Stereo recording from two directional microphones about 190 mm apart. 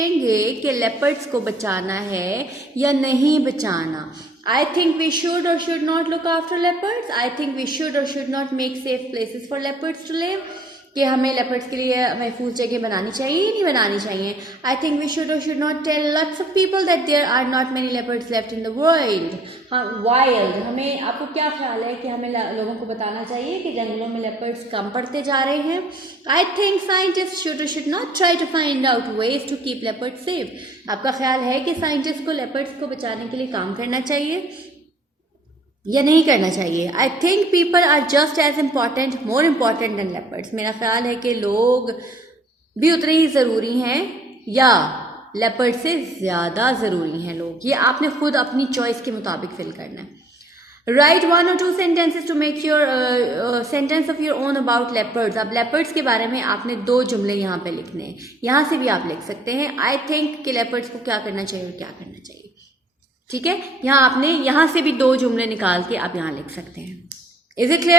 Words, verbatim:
कि लेपर्ड्स को बचाना है या नहीं बचाना. I think we should or should not look after leopards. I think we should or should not make safe places for leopards to live. कि हमें लेपर्ड्स के लिए महफूज जगह बनानी चाहिए या नहीं बनानी चाहिए. I think we should or should not tell lots of people that there are not many leopards left in the world. हाँ, wild. हमें, आपको क्या ख्याल है कि हमें लोगों को बताना चाहिए कि जंगलों में लेपर्ड्स कम पड़ते जा रहे हैं. I think scientists should or should not try to find out ways to keep leopards safe. आपका ख्याल है कि साइंटिस्ट को लेपर्ड्स को बचाने के लिए काम करना चाहिए या नहीं करना चाहिए. I think people are just as important, more important than leopards. मेरा ख्याल है कि लोग भी उतने ही ज़रूरी हैं या लेपर्ड से ज़्यादा ज़रूरी हैं लोग. ये आपने खुद अपनी चॉइस के मुताबिक फिल करना है. राइट वन और two sentences to make your sentence of your own about leopards. अब लेपर्ड्स के बारे में आपने दो जुमले यहाँ पे लिखने हैं. यहाँ से भी आप लिख सकते हैं आई थिंक कि लेपर्ड्स को क्या करना चाहिए और क्या करना चाहिए. ठीक है, यहाँ आपने यहाँ से भी दो जुमले निकाल के आप यहाँ लिख सकते हैं. Is it clear?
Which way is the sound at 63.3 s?
15° right (ahead or behind).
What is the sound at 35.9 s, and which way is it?
A woman's voice, 20° right (ahead or behind).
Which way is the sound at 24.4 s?
25° right (ahead or behind).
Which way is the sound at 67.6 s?
20° right (ahead or behind).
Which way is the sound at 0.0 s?
20° right (ahead or behind).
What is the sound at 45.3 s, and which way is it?
A woman's voice, 20° right (ahead or behind).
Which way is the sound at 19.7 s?
30° right (ahead or behind).